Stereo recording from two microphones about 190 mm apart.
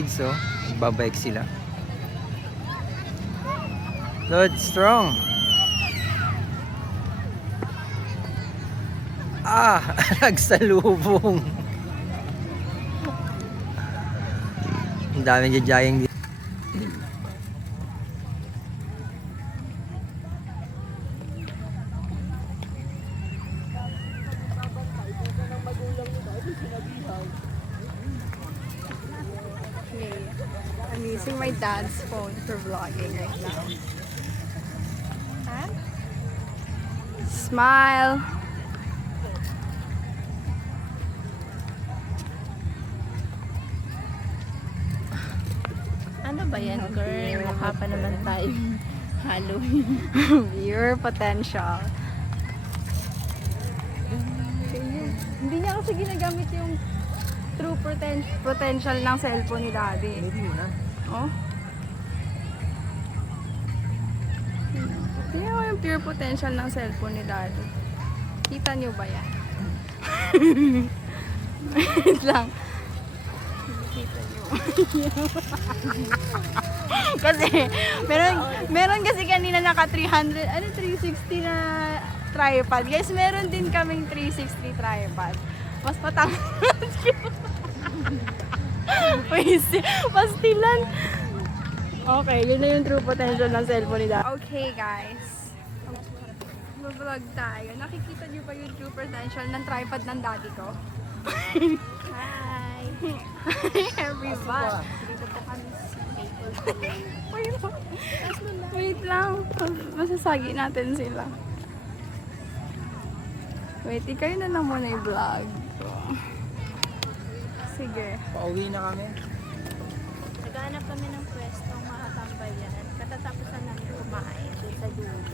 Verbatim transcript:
So, babike sila. Lord strong. Ah, nagsalubong. Ang daming jajayang dito. I'm using my dad's phone for vlogging right now. Huh? Smile. Ano ba yan, girl? Mukha pa naman tayo Halloween. Viewer potential. Hindi niya kasi ginagamit yung true poten potential ng cellphone ni Daddy. Hindi mo na. Oh? Hindi mo yung pure potential ng cellphone ni Daddy. Kita niyo ba yan? Wait lang. Kita niyo. Kasi, meron, meron kasi kanina naka three hundred, ano three sixty na tripod. Guys, meron din kaming three sixty tripod. Mas patang pastilan. Okay, yun na yung true potential ng cellphone nila. Okay guys, mag-vlog tayo. Nakikita niyo ba yung true potential ng tripod ng daddy ko? Hi! Hi everyone! Dito po kami sa Maple. Wait lang, masasagi natin sila. Wait, ikaw na lang muna yung vlog. Sige. Pauwi na kami. Naghahanap kami ng pwestong makatambayan. Katatapos na namin kumain sa dulo.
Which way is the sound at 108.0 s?
45° right (ahead or behind).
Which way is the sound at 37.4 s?
Centre (ahead or behind).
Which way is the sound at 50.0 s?
5° right (ahead or behind).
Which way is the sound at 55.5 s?
Centre (ahead or behind).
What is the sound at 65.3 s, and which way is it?
Speech, 15° right (ahead or behind).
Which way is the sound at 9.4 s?
10° left (ahead or behind).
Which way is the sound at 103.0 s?
5° left (ahead or behind).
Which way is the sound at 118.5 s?
20° right (ahead or behind).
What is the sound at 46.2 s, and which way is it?
A woman's voice, centre (ahead or behind).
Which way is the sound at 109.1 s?
10° right (ahead or behind).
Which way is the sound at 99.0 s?
Centre (ahead or behind).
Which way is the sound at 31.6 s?
Centre (ahead or behind).